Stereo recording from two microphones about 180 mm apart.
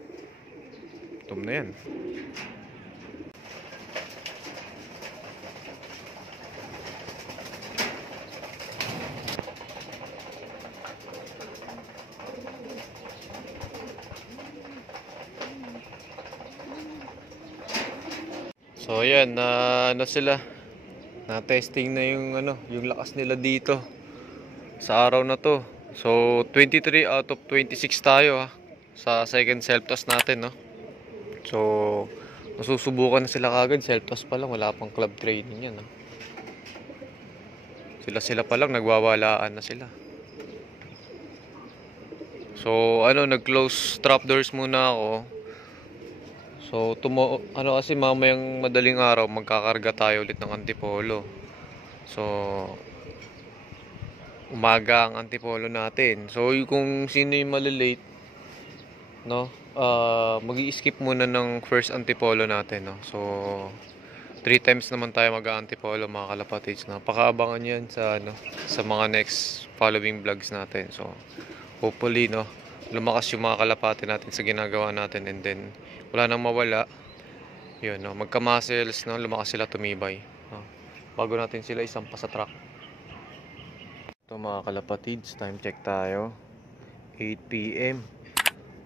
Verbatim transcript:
Tom na yan. So ayan, na uh, ano sila, na-testing na yung ano, yung lakas nila dito sa araw na to. So twenty-three out of twenty-six tayo ha, sa second self-toss natin, no. So nasusubukan na sila kagad, self-toss pa lang, wala pang club training yan, no? Sila sila pa lang nagwawalaan na sila. So ano, nag-close trap doors muna ako. So, tumo, ano kasi mamayang madaling araw, magkakarga tayo ulit ng antipolo. So, umaga ang antipolo natin. So, kung sino yung malilate, no, uh, mag-i-skip muna ng first antipolo natin, no. So, three times naman tayo mag-antipolo, mga kalapatids. Napakaabangan yan sa, ano, sa mga next following vlogs natin. So, hopefully, no, lumakas yung mga kalapati natin sa ginagawa natin, and then wala nang mawala. Yun, no, magka-muscles, no, lumakas sila, tumibay, no, bago natin sila isampa sa truck. Ito mga kalapatids, time check tayo, eight p m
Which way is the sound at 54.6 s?
10° left (ahead or behind).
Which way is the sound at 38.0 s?
10° left (ahead or behind).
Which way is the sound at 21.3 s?
10° right (ahead or behind).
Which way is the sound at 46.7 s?
30° left (ahead or behind).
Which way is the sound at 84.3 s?
25° left (ahead or behind).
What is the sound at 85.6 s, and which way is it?
Speech, 10° left (ahead or behind).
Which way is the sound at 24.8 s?
10° left (ahead or behind).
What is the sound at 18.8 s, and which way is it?
A man's voice, 5° left (ahead or behind).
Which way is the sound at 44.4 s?
5° left (ahead or behind).